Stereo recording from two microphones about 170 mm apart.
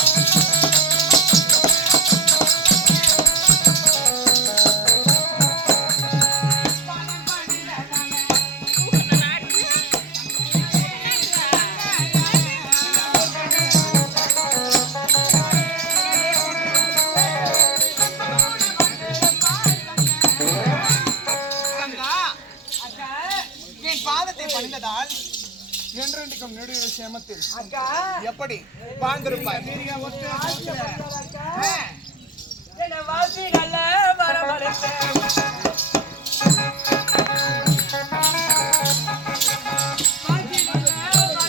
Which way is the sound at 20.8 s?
10° left (ahead or behind).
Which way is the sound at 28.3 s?
Centre (ahead or behind).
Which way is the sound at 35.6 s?
15° left (ahead or behind).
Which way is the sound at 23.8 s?
5° left (ahead or behind).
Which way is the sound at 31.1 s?
25° left (ahead or behind).